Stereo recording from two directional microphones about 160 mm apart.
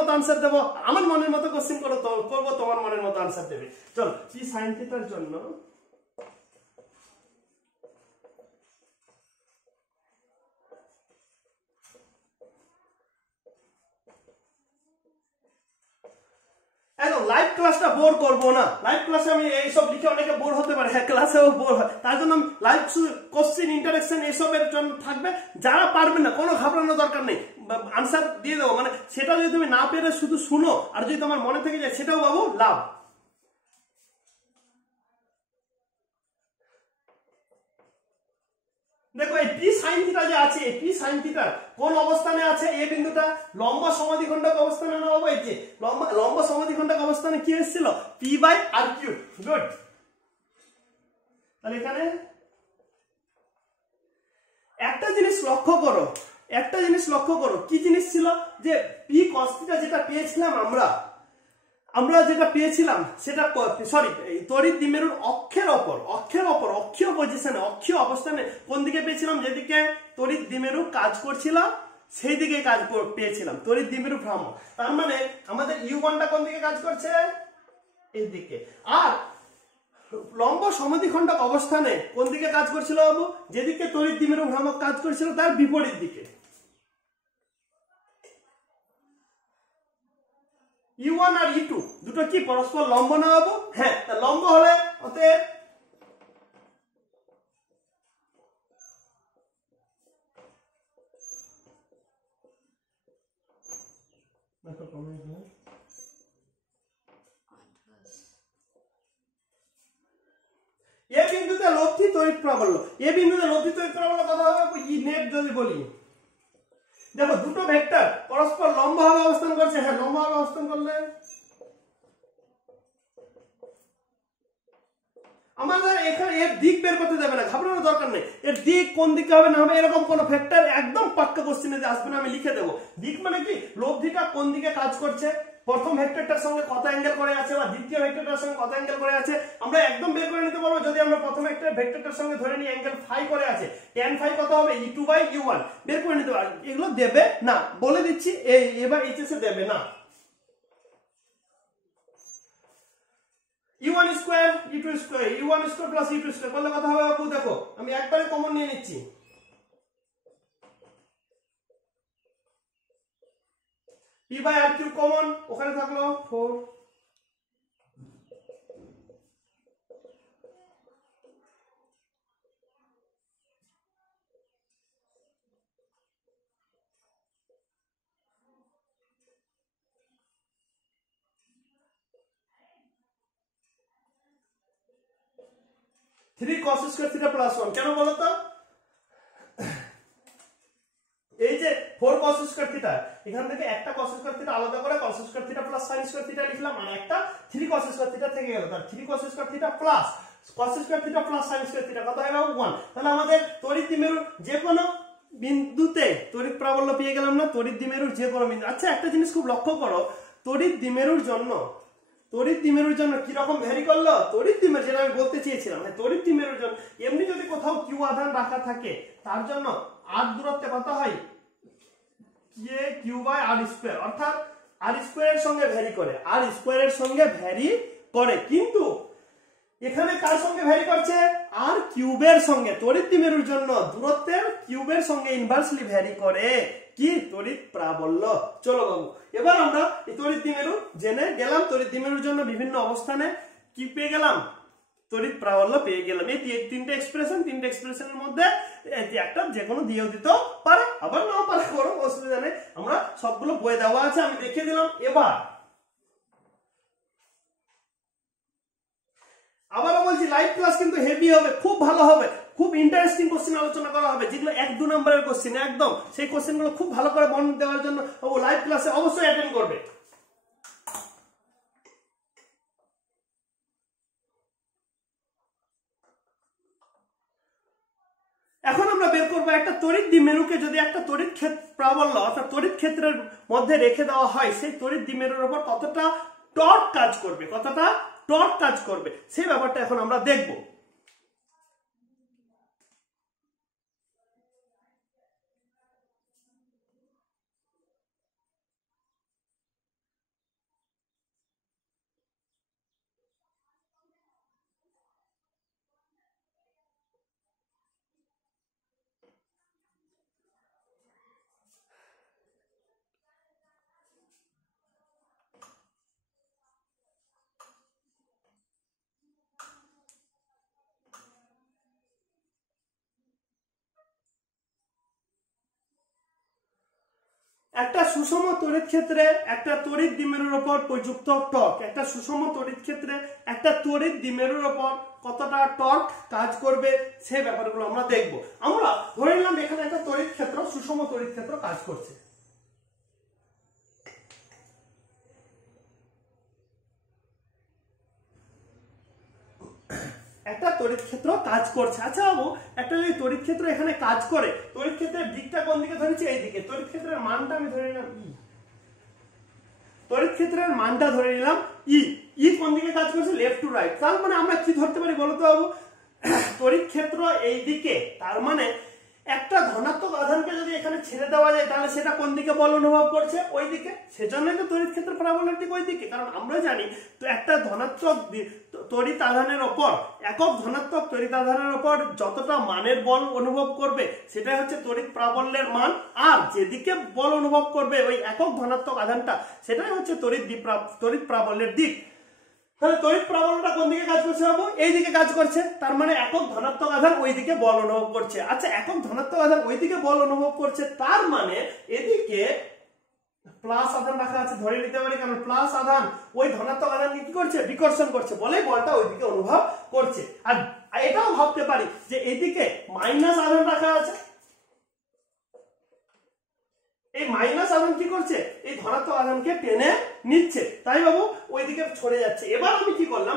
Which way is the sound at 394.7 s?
10° left (ahead or behind).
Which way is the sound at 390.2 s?
10° left (ahead or behind).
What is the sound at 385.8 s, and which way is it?
A man's voice, 15° left (ahead or behind).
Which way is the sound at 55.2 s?
15° left (ahead or behind).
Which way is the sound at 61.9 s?
15° left (ahead or behind).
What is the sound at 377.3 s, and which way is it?
A man's voice, 15° left (ahead or behind).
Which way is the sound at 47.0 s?
15° left (ahead or behind).